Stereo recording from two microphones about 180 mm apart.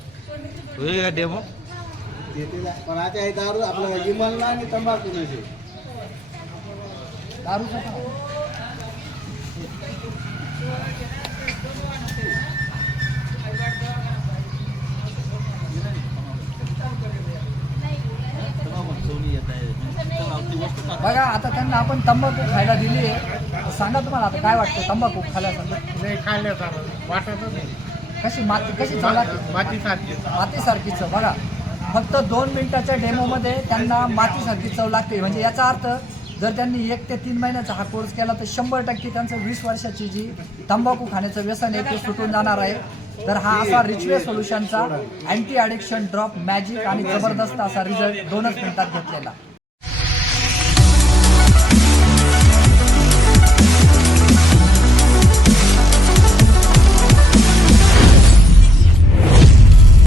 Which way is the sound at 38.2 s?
15° left (ahead or behind).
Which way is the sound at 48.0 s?
15° left (ahead or behind).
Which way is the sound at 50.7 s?
Centre (ahead or behind).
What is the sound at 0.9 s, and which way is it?
A man's voice, 35° left (ahead or behind).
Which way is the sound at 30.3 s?
15° left (ahead or behind).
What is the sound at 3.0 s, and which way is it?
A man's voice, 40° left (ahead or behind).